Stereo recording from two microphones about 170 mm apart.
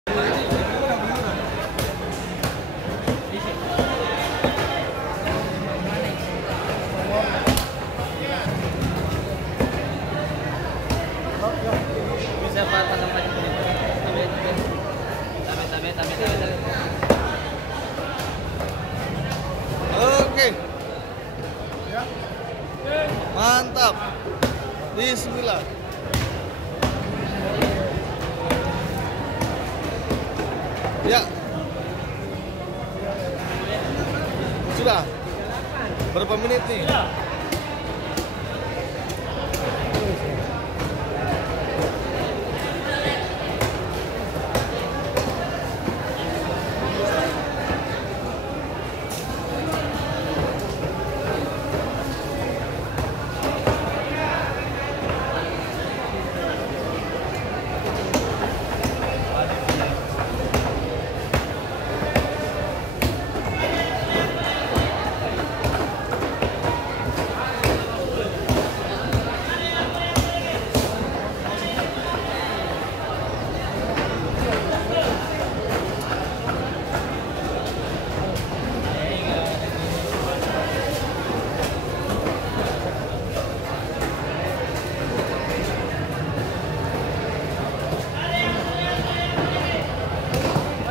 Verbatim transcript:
Bisa Pak pasang aja ini. Tabe tabe tabe tabe tabe. Oke. Ya. Mantap. Bismillah. Ya. Sudah. Berapa menit nih?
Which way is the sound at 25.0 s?
25° right (ahead or behind).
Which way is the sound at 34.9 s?
25° right (ahead or behind).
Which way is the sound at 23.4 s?
30° right (ahead or behind).